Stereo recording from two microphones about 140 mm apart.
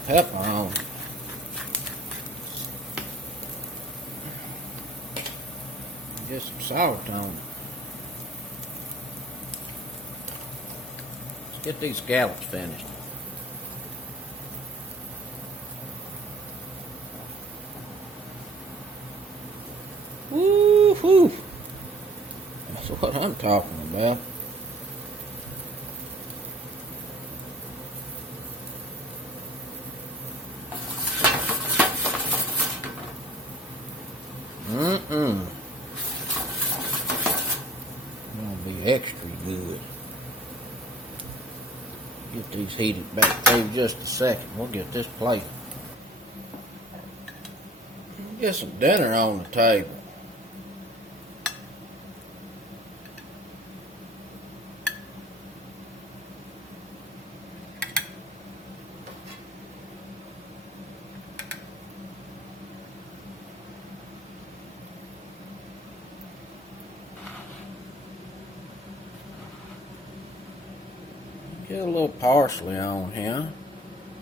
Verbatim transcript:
Hep vào. Get some salt on it. Let's get these scallops finished. Woo-hoo! That's what I'm talking about. Mm-mm. Gonna be extra good. Get these heated back through just a second. We'll get this plate. Get some dinner on the table. Get a little parsley on here.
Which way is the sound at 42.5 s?
40° right (ahead or behind).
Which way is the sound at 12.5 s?
5° right (ahead or behind).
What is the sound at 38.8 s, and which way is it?
Speech, 35° right (ahead or behind).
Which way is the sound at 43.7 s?
25° right (ahead or behind).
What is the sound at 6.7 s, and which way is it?
Speech, 80° right.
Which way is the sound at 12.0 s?
10° left (ahead or behind).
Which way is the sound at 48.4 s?
75° right (ahead or behind).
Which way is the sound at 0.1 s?
65° right (ahead or behind).